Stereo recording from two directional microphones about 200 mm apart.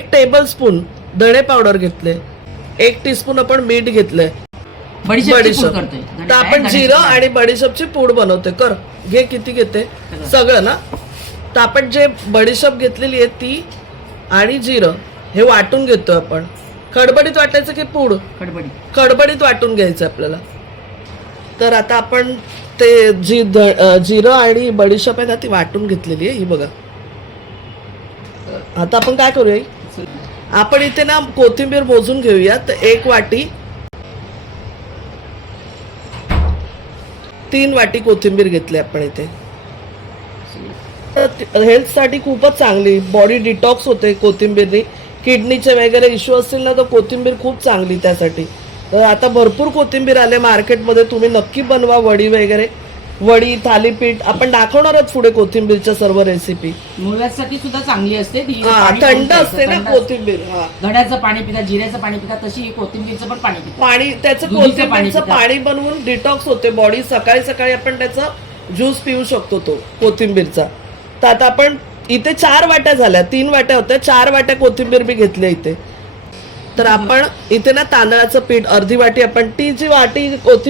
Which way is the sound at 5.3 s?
50° right (ahead or behind).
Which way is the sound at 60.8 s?
25° left (ahead or behind).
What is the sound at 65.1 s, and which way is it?
A woman's voice, 45° right (ahead or behind).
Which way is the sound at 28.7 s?
30° right (ahead or behind).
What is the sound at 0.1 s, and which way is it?
A man's voice, 55° right (ahead or behind).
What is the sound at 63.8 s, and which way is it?
A woman's voice, 45° right (ahead or behind).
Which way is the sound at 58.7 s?
45° right (ahead or behind).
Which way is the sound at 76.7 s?
45° right (ahead or behind).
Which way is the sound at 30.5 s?
45° right (ahead or behind).